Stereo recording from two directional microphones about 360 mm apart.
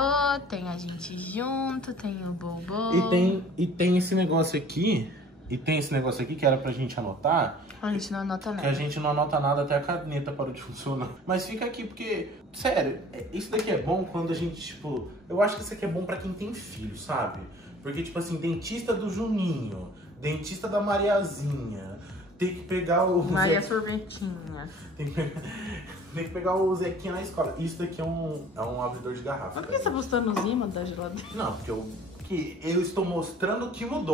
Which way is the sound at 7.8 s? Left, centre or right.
Centre.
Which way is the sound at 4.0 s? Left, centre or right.
Right.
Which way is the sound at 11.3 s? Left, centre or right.
Right.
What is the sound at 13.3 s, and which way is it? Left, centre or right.
Speech, centre.